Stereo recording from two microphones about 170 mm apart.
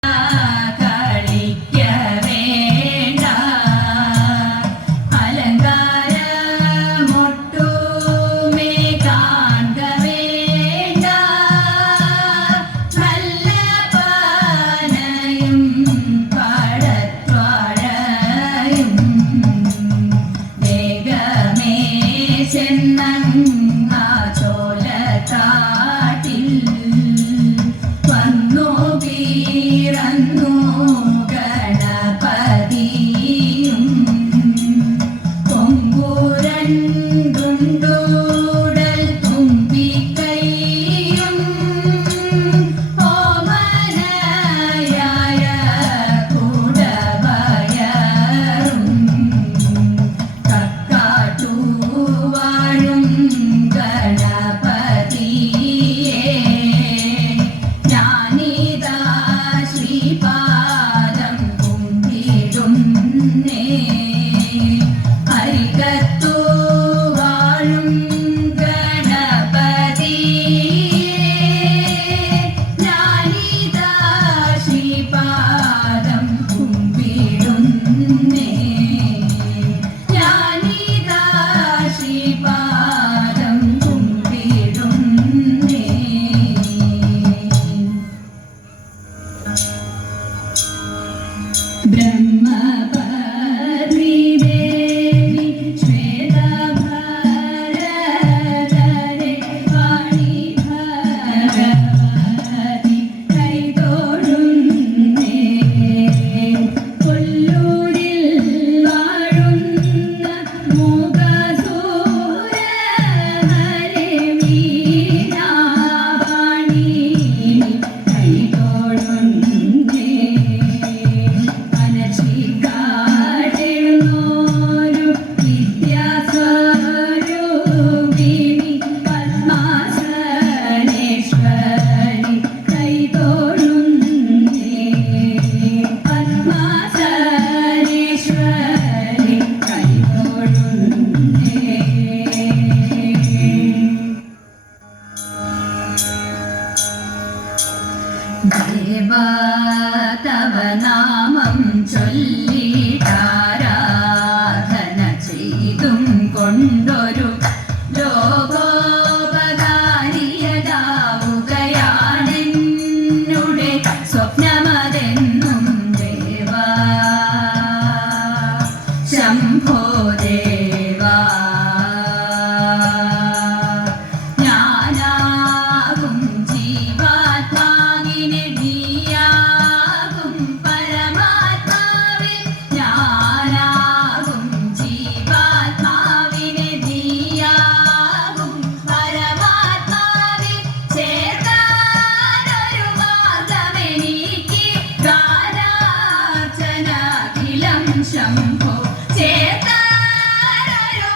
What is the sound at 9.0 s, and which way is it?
Music, 60° right (ahead or behind).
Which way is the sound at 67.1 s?
60° right (ahead or behind).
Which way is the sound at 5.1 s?
55° right (ahead or behind).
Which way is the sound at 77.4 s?
60° right (ahead or behind).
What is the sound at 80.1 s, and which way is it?
Music, 65° right (ahead or behind).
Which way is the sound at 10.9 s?
60° right (ahead or behind).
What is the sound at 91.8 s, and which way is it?
Music, 60° right (ahead or behind).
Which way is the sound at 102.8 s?
60° right (ahead or behind).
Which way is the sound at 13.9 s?
65° right (ahead or behind).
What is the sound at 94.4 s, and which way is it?
Music, 60° right (ahead or behind).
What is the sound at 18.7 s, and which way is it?
Music, 60° right (ahead or behind).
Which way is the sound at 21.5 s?
60° right (ahead or behind).